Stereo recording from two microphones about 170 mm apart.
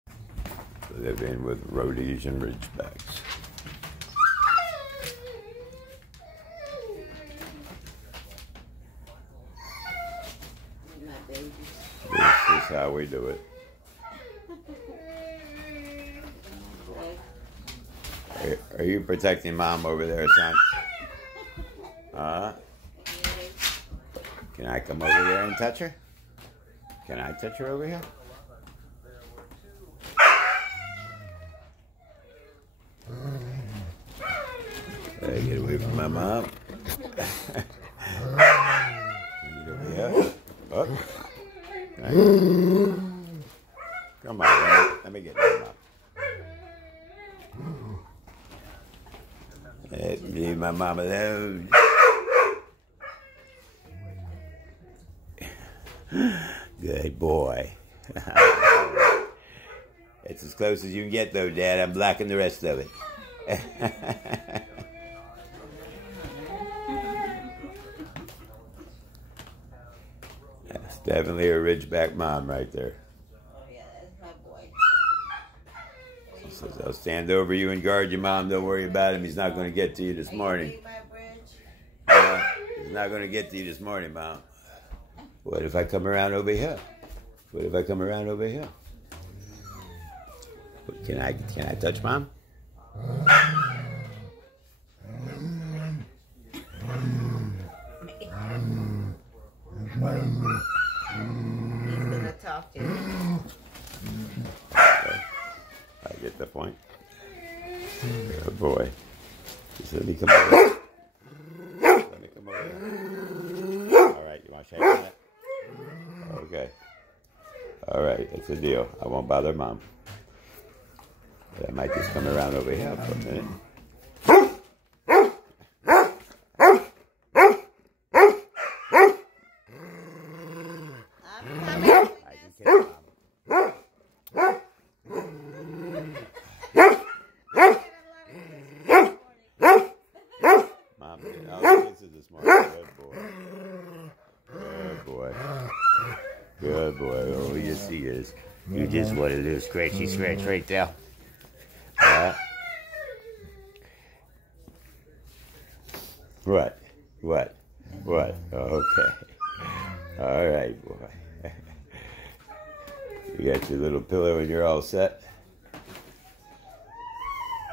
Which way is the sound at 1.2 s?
10° right (ahead or behind).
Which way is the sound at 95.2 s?
20° right (ahead or behind).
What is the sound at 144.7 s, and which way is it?
Grunt, 20° right (ahead or behind).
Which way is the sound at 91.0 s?
20° right (ahead or behind).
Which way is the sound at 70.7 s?
15° right (ahead or behind).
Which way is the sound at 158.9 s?
15° right (ahead or behind).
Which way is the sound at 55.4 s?
10° right (ahead or behind).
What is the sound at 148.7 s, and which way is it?
Speech, 5° right (ahead or behind).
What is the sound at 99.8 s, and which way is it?
Dog, 10° right (ahead or behind).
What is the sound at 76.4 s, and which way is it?
Speech, 20° right (ahead or behind).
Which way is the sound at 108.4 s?
15° right (ahead or behind).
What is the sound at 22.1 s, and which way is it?
Speech, 15° right (ahead or behind).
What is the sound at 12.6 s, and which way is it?
Speech, 15° right (ahead or behind).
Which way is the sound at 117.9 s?
15° right (ahead or behind).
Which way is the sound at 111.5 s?
5° right (ahead or behind).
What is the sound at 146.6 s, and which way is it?
Speech, 20° right (ahead or behind).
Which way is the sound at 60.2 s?
15° right (ahead or behind).